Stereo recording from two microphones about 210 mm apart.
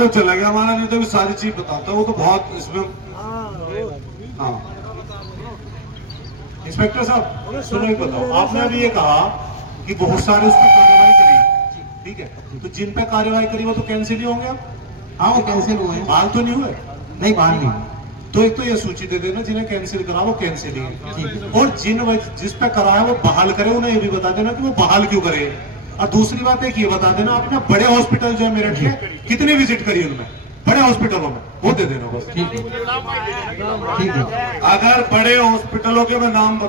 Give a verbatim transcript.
चला गया हमारा, नहीं तो सारी चीज बताता, वो तो बहुत इसमें। हाँ इंस्पेक्टर साहब सुनो, ही बताओ, आपने अभी ये कहा कि बहुत सारे उस पर कार्रवाई करी, ठीक है, तो जिन पे कार्रवाई करी वो तो कैंसिल ही होंगे। हाँ वो कैंसिल हुए, बाल तो नहीं हुए? नहीं बाल नहीं। तो एक तो ये सूची दे देना जिन्हें कैंसिल करा वो कैंसिल ही है, और जिन जिस पे करा है वो बहाल करे, उन्हें ये भी बता देना कि वो बहाल क्यों करे। और दूसरी बात एक ये बता देना, आपने बड़े हॉस्पिटल जो है मेरठ के कितने विजिट करी उनमें, बड़े हॉस्पिटलों में, वो दे देना बस। ठीक है, अगर बड़े हॉस्पिटलों के मैं नाम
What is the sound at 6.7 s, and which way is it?
A man's voice, 45° right (ahead or behind).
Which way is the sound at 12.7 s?
45° right (ahead or behind).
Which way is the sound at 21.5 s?
45° right (ahead or behind).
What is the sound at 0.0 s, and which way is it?
A man's voice, 45° right (ahead or behind).